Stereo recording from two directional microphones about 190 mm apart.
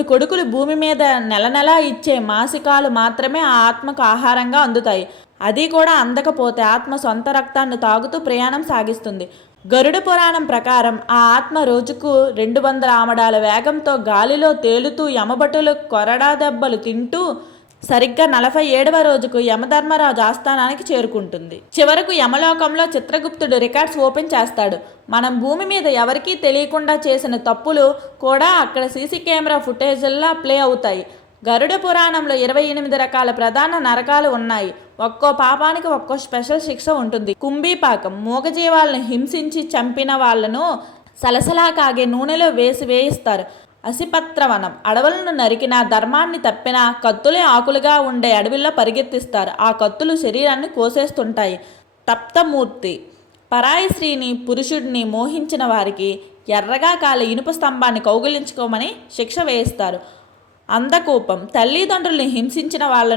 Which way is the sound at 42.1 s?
25° left (ahead or behind).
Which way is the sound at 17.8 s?
35° left (ahead or behind).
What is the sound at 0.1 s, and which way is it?
A woman's voice, 20° left (ahead or behind).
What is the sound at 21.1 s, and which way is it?
A woman's voice, 30° left (ahead or behind).